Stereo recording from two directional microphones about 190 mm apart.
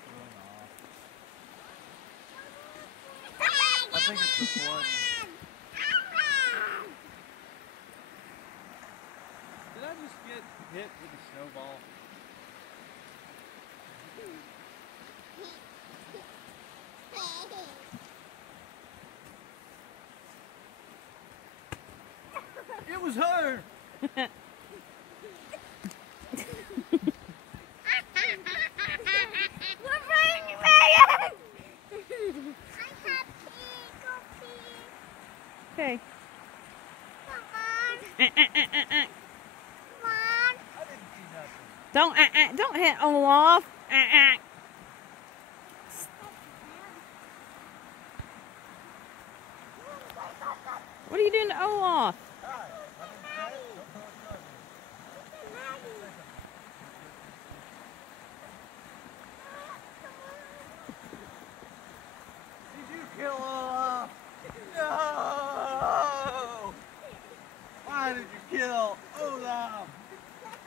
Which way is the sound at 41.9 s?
10° right (ahead or behind).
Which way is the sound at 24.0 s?
5° right (ahead or behind).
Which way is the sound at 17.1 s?
45° right (ahead or behind).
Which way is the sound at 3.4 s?
50° right (ahead or behind).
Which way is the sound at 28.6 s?
55° right (ahead or behind).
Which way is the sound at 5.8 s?
55° right (ahead or behind).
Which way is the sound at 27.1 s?
10° right (ahead or behind).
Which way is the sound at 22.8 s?
60° right (ahead or behind).